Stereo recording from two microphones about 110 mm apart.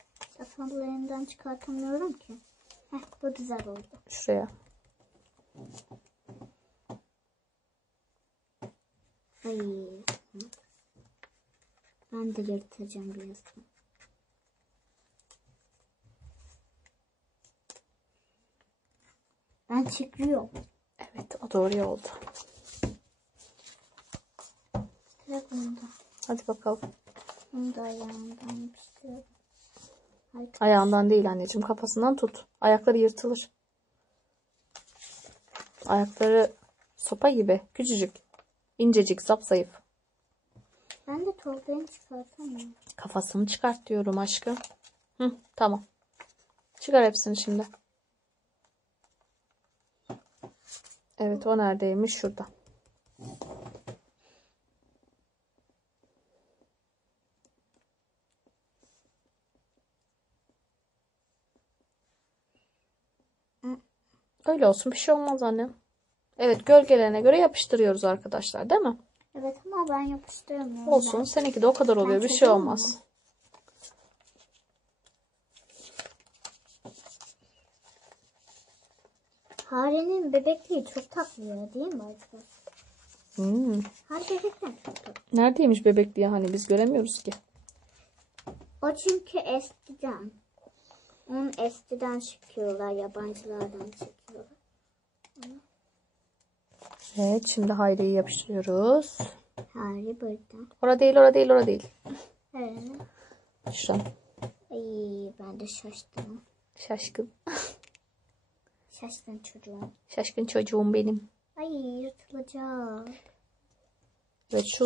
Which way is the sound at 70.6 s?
Centre (ahead or behind).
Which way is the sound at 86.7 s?
90° right.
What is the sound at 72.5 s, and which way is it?
Speech, centre (ahead or behind).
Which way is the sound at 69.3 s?
25° right (ahead or behind).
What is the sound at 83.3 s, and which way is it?
Speech, centre (ahead or behind).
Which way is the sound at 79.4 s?
30° right (ahead or behind).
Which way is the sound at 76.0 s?
40° right (ahead or behind).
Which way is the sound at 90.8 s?
25° right (ahead or behind).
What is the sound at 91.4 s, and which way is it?
Speech, centre (ahead or behind).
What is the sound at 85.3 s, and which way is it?
Speech, 80° right.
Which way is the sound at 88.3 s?
10° right (ahead or behind).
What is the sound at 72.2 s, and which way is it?
Speech, 15° right (ahead or behind).